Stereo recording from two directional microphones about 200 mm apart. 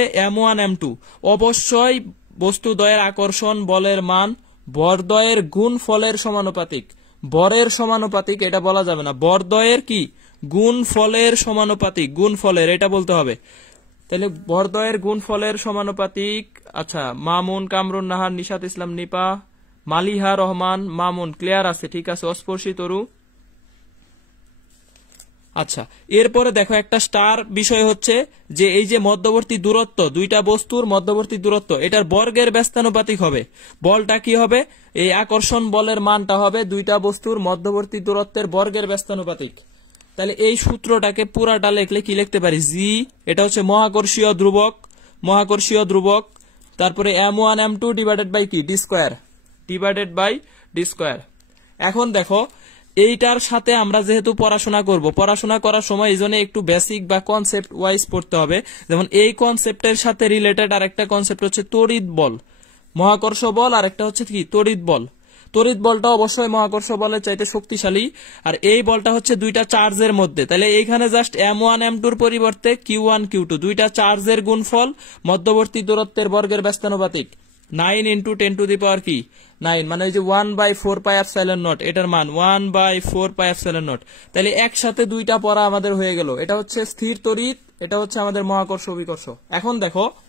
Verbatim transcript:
M one M two অবশ্যই বস্তুদ্বয়ের আকর্ষণ বলের মান ভরদ্বয়ের গুণ ফলের সমানুপাতিক, বরের সমানুপাতিক এটা বলা যাবে না, ভরদ্বয়ের কি গুণ ফলের সমানুপাতিক, গুণ ফলের এটা বলতে হবে। তাহলে ভরদ্বয়ের গুণ ফলের সমানুপাতিক। আচ্ছা, মামুন, কামরুন নাহার, নিশাত ইসলাম নিপা, মালিহা রহমান, মামুন ক্লিয়ার আছে, ঠিক আছে। অস্পর্শী তরু। আচ্ছা, এরপরে দেখো একটা স্টার বিষয় হচ্ছে যে এই যে মধ্যবর্তী দূরত্ব, দুইটা বস্তুর মধ্যবর্তী দূরত্ব এটার বর্গের ব্যস্তানুপাতিক হবে। বলটা কি হবে, এই আকর্ষণ বলের মানটা হবে দুইটা বস্তুর মধ্যবর্তী দূরত্বের বর্গের ব্যস্তানুপাতিক। তাহলে এই সূত্রটাকে পুরাটা লিখলে কি লিখতে পারি, জি এটা হচ্ছে মহাকর্ষীয় ধ্রুবক, মহাকর্ষীয় ধ্রুবক, তারপরে M one M two divided by কি D square, divided by D square. এখন দেখো এইটার সাথে আমরা যেহেতু পড়াশোনা করব, পড়াশোনা করার সময় এই জন্য একটু বেসিক বা কনসেপ্ট ওয়াইজ পড়তে হবে। যেমন এই কনসেপ্টের সাথে রিলেটেড আর একটা কনসেপ্ট হচ্ছে তড়িৎ বল, মহাকর্ষ বল, আর একটা হচ্ছে কি তড়িৎ বল। তড়িৎ বলটা অবশ্যই মহাকর্ষ বলের চাইতে শক্তিশালী, আর এই বলটা হচ্ছে দুইটা চার্জের মধ্যে। তাহলে এইখানে জাস্ট এম ওয়ান এম টুর পরিবর্তে কিউ ওয়ান কিউ টু দুইটা চার্জের গুণফল মধ্যবর্তী দূরত্বের বর্গের ব্যস্তানুপাতিক nine into ten to the পাওয়ার কি নাইন, মানে ওই যে one by four pi epsilon not, এটার মান one by four pi epsilon not. তাহলে একসাথে দুইটা পড়া আমাদের হয়ে গেল, এটা হচ্ছে স্থির তড়িৎ, এটা হচ্ছে আমাদের মহাকর্ষ বিকর্ষ। এখন দেখো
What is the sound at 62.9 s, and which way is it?
A man's voice, 25° left (ahead or behind).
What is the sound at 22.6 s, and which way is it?
Speech, 5° left (ahead or behind).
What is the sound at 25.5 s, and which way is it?
Speech, 35° left (ahead or behind).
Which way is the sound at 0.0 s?
40° left (ahead or behind).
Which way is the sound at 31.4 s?
35° left (ahead or behind).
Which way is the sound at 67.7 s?
30° left (ahead or behind).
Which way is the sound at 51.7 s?
20° left (ahead or behind).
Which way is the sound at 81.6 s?
35° left (ahead or behind).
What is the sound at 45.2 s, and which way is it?
A man's voice, 30° left (ahead or behind).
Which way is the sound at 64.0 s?
35° left (ahead or behind).